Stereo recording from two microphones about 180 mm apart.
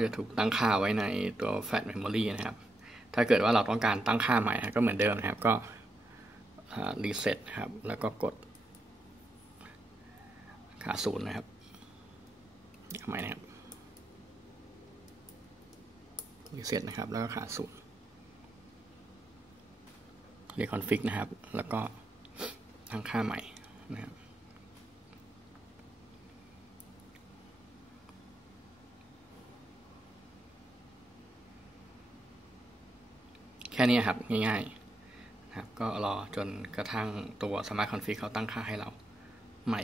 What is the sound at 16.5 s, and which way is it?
Speech, 20° right (ahead or behind).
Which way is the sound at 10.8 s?
5° right (ahead or behind).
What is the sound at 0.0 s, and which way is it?
Speech, 5° right (ahead or behind).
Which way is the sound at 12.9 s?
10° right (ahead or behind).